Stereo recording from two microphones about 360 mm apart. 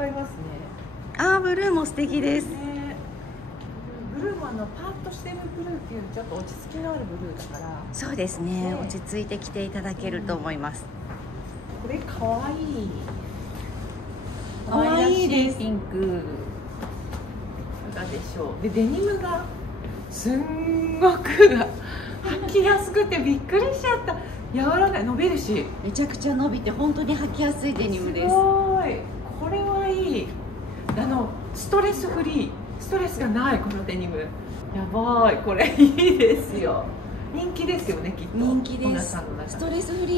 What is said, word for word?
合いますね。ああ、ブルーも素敵です。ね、ブルーもあのパーッとしてるブルーっていうちょっと落ち着きのあるブルーだから。そうですね。ね、落ち着いて着ていただけると思います。うん、これ可愛い。可愛いです。ピンク。いかがでしょう。でデニムがすんごく履きやすくてびっくりしちゃった。柔らかい、伸びるしめちゃくちゃ伸びて本当に履きやすいデニムです。すごい、これはいい。あのストレスフリー、ストレスがないこのデニム。やばい、これいいですよ。人気ですよね、きっと。人気です。ストレスフリー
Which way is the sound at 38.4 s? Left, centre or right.
Centre.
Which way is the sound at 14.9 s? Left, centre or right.
Centre.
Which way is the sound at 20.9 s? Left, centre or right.
Centre.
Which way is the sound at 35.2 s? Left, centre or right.
Centre.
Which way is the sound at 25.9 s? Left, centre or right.
Centre.